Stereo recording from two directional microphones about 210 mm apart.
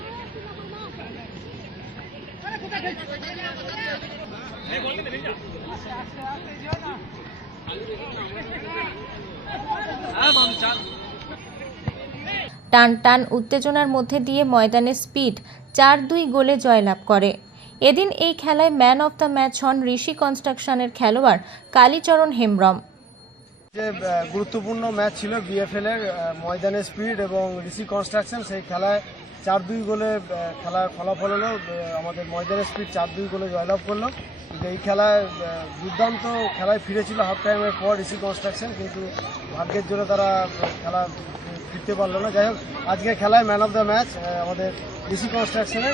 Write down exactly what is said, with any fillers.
টান টান উত্তেজনার মধ্যে দিয়ে ময়দানে স্পিড চার দুই গোলে জয়লাভ করে। এদিন এই খেলায় ম্যান অফ দ্য ম্যাচ হন ঋষি কনস্ট্রাকশনের খেলোয়াড় কালীচরণ হেমব্রম। যে গুরুত্বপূর্ণ ম্যাচ ছিল বিএফএল এর ময়দানে স্পিড এবং ঋষি কনস্ট্রাকশন, সেই খেলায় চার দুই গোলে খেলার ফলাফল হলো আমাদের ময়দানে স্পিড চার দুই গোলে জয়লাভ করলো। এই খেলায় দুর্দান্ত খেলায় ফিরেছিল হাফ টাইমের পর ঋষি কনস্ট্রাকশন, কিন্তু ভাগ্যের জন্য তারা খেলা ফিরতে পারলো না। যাই হোক, আজকে খেলায় ম্যান অফ দ্য ম্যাচ আমাদের ঋষি কনস্ট্রাকশনের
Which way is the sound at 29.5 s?
10° left (ahead or behind).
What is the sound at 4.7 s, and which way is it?
Speech, 55° left (ahead or behind).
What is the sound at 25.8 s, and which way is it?
Speech, 20° left (ahead or behind).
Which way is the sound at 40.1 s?
5° left (ahead or behind).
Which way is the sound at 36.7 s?
15° left (ahead or behind).